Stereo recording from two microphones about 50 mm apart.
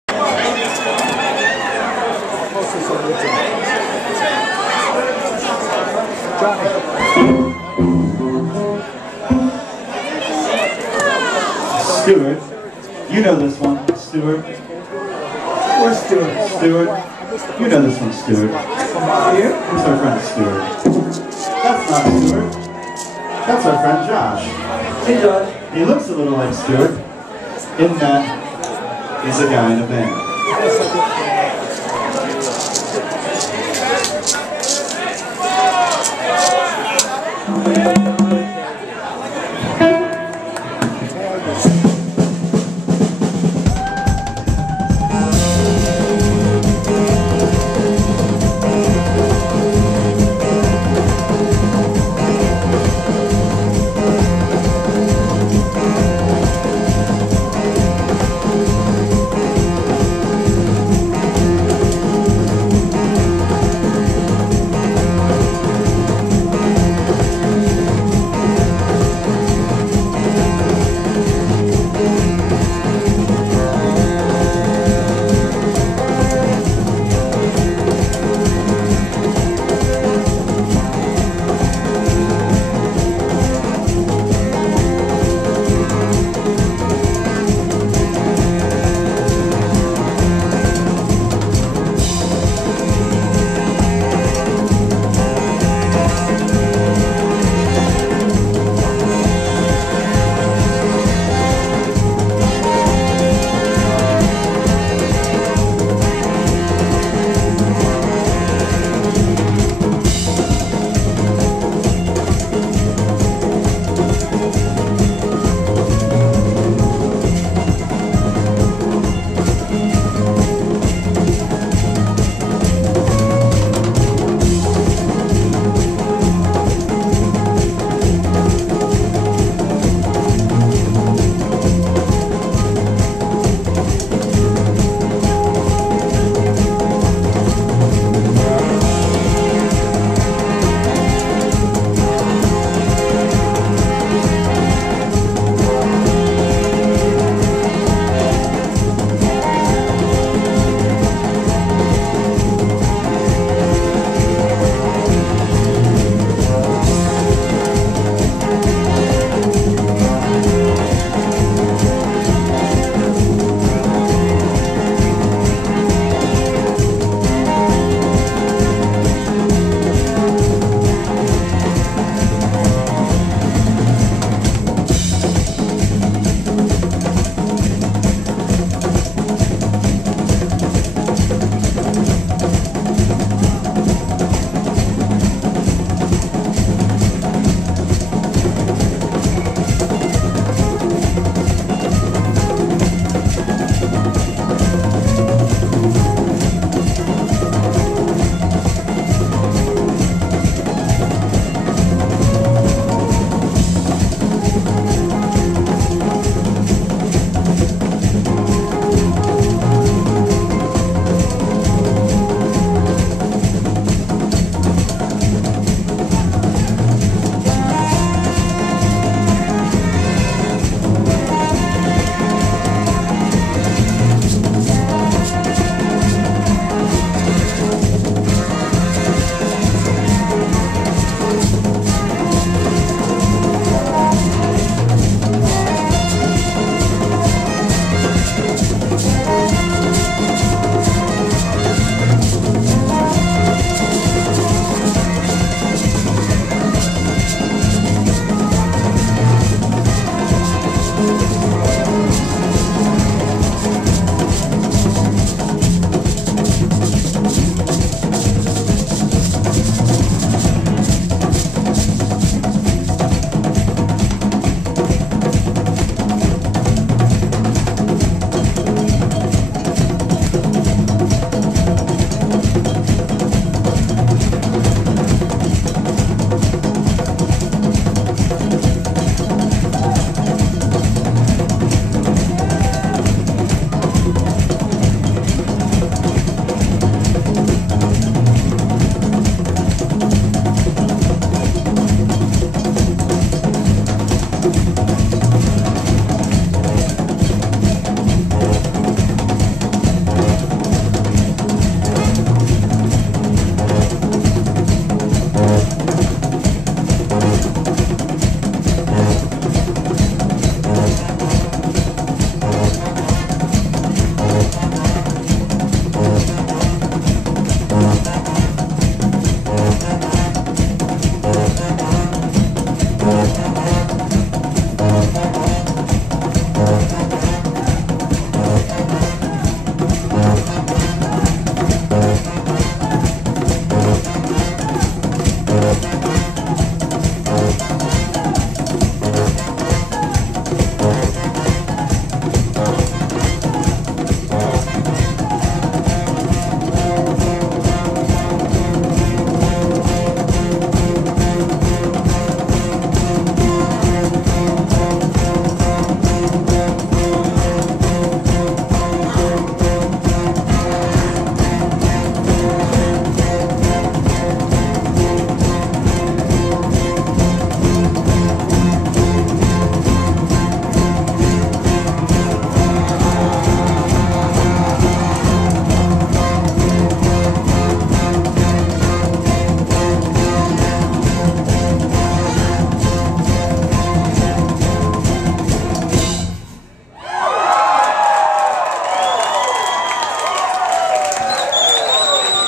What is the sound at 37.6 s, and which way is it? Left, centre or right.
A man's voice, centre.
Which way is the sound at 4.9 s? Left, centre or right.
Left.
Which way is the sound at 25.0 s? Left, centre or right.
Centre.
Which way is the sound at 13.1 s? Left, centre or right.
Left.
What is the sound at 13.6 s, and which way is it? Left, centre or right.
Speech, centre.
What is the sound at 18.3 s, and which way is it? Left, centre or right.
Speech, centre.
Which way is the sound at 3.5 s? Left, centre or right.
Left.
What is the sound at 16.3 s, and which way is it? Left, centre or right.
A man's voice, left.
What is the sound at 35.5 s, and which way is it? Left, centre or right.
Speech, centre.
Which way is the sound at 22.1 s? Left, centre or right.
Centre.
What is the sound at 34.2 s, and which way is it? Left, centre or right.
Music, centre.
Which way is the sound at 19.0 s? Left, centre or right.
Left.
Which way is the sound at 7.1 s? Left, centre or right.
Centre.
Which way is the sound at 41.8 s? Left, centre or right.
Centre.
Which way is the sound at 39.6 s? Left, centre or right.
Centre.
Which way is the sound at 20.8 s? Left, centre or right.
Centre.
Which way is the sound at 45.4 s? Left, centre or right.
Centre.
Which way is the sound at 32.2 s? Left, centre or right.
Centre.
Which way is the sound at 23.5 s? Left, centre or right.
Left.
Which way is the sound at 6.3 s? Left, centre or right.
Left.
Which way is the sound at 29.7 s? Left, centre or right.
Centre.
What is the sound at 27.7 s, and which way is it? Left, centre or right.
A man's voice, centre.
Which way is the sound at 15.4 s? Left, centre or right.
Left.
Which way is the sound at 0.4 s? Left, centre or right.
Centre.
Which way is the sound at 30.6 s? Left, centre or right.
Left.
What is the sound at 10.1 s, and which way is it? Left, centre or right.
Chatter, centre.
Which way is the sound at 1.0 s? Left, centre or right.
Centre.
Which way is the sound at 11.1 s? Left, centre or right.
Centre.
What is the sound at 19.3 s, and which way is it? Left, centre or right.
Speech, left.